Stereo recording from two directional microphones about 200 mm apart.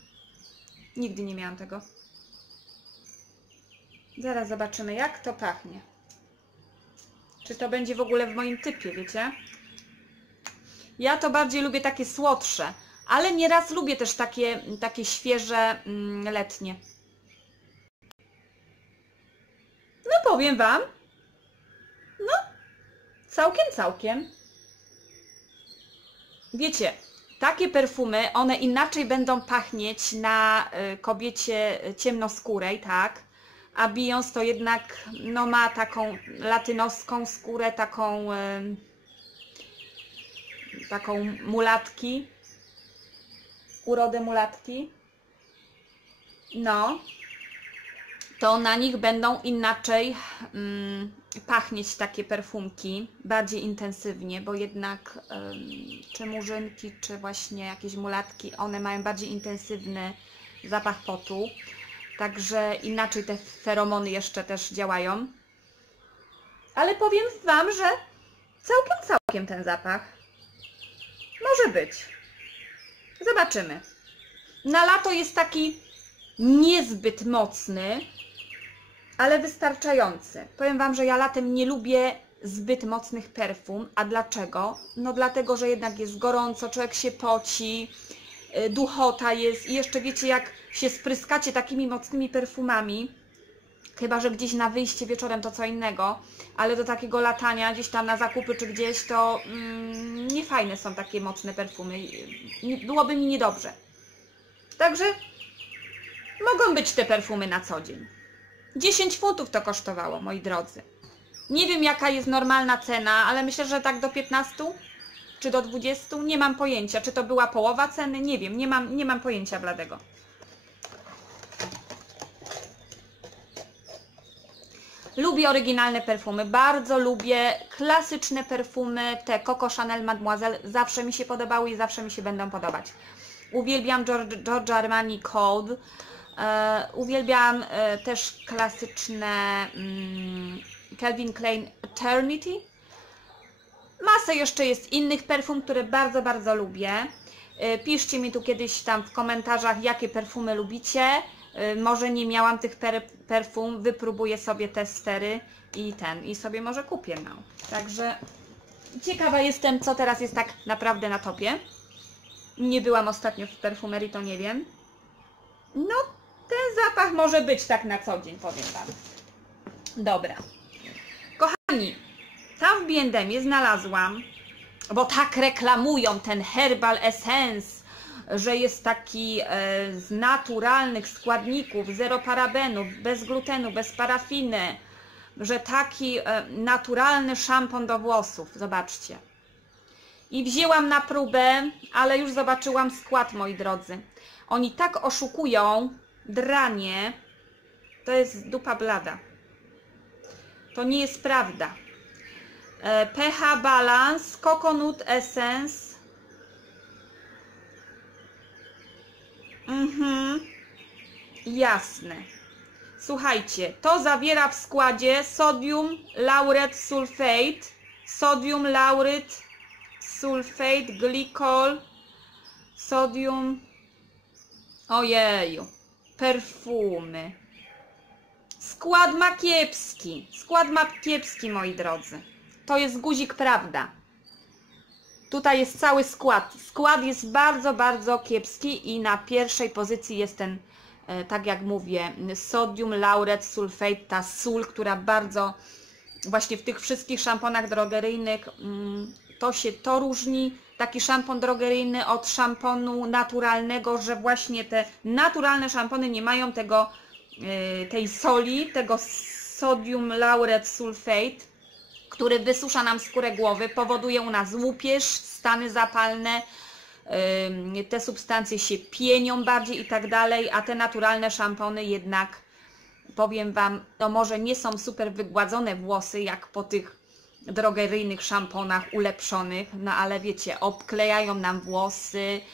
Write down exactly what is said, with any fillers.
Nigdy nie miałam tego. Zaraz zobaczymy, jak to pachnie. Czy to będzie w ogóle w moim typie, wiecie? Ja to bardziej lubię takie słodsze, ale nieraz lubię też takie, takie świeże, mm, letnie. No powiem Wam, no całkiem, całkiem. Wiecie, takie perfumy, one inaczej będą pachnieć na y, kobiecie ciemnoskórej, tak? A Beyoncé to jednak no, ma taką latynoską skórę, taką, y, taką mulatki, urodę mulatki. No, to na nich będą inaczej mm, pachnieć takie perfumki, bardziej intensywnie, bo jednak ym, czy murzynki, czy właśnie jakieś mulatki, one mają bardziej intensywny zapach potu, także inaczej te feromony jeszcze też działają. Ale powiem Wam, że całkiem, całkiem ten zapach może być. Zobaczymy. Na lato jest taki niezbyt mocny, ale wystarczający. Powiem Wam, że ja latem nie lubię zbyt mocnych perfum. A dlaczego? No dlatego, że jednak jest gorąco, człowiek się poci, duchota jest i jeszcze wiecie, jak się spryskacie takimi mocnymi perfumami, chyba że gdzieś na wyjście wieczorem to co innego, ale do takiego latania gdzieś tam na zakupy czy gdzieś to mm, niefajne są takie mocne perfumy. Byłoby mi niedobrze. Także mogą być te perfumy na co dzień. dziesięć funtów to kosztowało, moi drodzy. Nie wiem jaka jest normalna cena, ale myślę, że tak do piętnastu czy do dwudziestu, nie mam pojęcia. Czy to była połowa ceny? Nie wiem, nie mam, nie mam pojęcia bladego. Lubię oryginalne perfumy, bardzo lubię klasyczne perfumy, te Coco Chanel Mademoiselle, zawsze mi się podobały i zawsze mi się będą podobać. Uwielbiam Giorgio Armani Code, e, uwielbiam e, też klasyczne mm, Calvin Klein Eternity. Masa jeszcze jest innych perfum, które bardzo, bardzo lubię. E, piszcie mi tu kiedyś tam w komentarzach, jakie perfumy lubicie. Może nie miałam tych per, perfum, wypróbuję sobie te stery i ten, i sobie może kupię. No. Także ciekawa jestem, co teraz jest tak naprawdę na topie. Nie byłam ostatnio w perfumerii, to nie wiem. No, ten zapach może być tak na co dzień, powiem Wam. Dobra. Kochani, tam w B and M znalazłam, bo tak reklamują ten Herbal Essence, że jest taki e, z naturalnych składników, zero parabenów, bez glutenu, bez parafiny, że taki e, naturalny szampon do włosów, zobaczcie. I wzięłam na próbę, ale już zobaczyłam skład, moi drodzy. Oni tak oszukują, dranie, to jest dupa blada. To nie jest prawda. E, pH Balance, Coconut Essence, Mhm, jasne. Słuchajcie, to zawiera w składzie sodium lauryt sulfate, sodium lauryt sulfate, glikol, sodium, ojeju, perfumy. Skład ma kiepski, skład ma kiepski, moi drodzy. To jest guzik prawda. Tutaj jest cały skład. Skład jest bardzo, bardzo kiepski i na pierwszej pozycji jest ten, e, tak jak mówię, sodium lauryt sulfate, ta sól, która bardzo właśnie w tych wszystkich szamponach drogeryjnych mm, to się to różni. Taki szampon drogeryjny od szamponu naturalnego, że właśnie te naturalne szampony nie mają tego, e, tej soli, tego sodium lauryt sulfate, który wysusza nam skórę głowy, powoduje u nas łupież, stany zapalne, yy, te substancje się pienią bardziej i tak dalej, a te naturalne szampony jednak, powiem Wam, no może nie są super wygładzone włosy, jak po tych drogeryjnych szamponach ulepszonych, no ale wiecie, obklejają nam włosy,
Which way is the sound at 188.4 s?
Centre (ahead or behind).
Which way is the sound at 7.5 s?
Centre (ahead or behind).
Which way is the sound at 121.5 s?
15° right (ahead or behind).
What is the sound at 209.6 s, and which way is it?
A woman's voice, 5° right (ahead or behind).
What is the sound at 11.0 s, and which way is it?
Speech, 5° right (ahead or behind).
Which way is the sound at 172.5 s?
5° right (ahead or behind).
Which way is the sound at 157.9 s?
25° right (ahead or behind).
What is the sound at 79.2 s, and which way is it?
A woman's voice, centre (ahead or behind).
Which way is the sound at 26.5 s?
5° right (ahead or behind).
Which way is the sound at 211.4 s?
5° right (ahead or behind).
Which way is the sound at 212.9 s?
5° right (ahead or behind).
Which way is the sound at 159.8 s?
15° right (ahead or behind).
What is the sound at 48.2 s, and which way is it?
A woman's voice, 5° right (ahead or behind).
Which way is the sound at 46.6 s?
10° right (ahead or behind).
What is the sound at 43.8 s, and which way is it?
Speech, 15° right (ahead or behind).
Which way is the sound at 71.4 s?
5° right (ahead or behind).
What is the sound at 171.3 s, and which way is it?
Bird, 5° right (ahead or behind).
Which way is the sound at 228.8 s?
5° right (ahead or behind).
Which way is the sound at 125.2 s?
10° right (ahead or behind).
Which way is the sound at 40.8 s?
5° right (ahead or behind).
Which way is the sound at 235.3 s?
Centre (ahead or behind).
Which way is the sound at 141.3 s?
5° right (ahead or behind).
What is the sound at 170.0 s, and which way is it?
Speech, centre (ahead or behind).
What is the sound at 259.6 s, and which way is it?
Speech, 5° right (ahead or behind).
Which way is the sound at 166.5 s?
Centre (ahead or behind).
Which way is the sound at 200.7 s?
5° right (ahead or behind).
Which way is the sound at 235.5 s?
Centre (ahead or behind).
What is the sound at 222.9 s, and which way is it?
A woman's voice, 5° right (ahead or behind).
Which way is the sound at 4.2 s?
5° right (ahead or behind).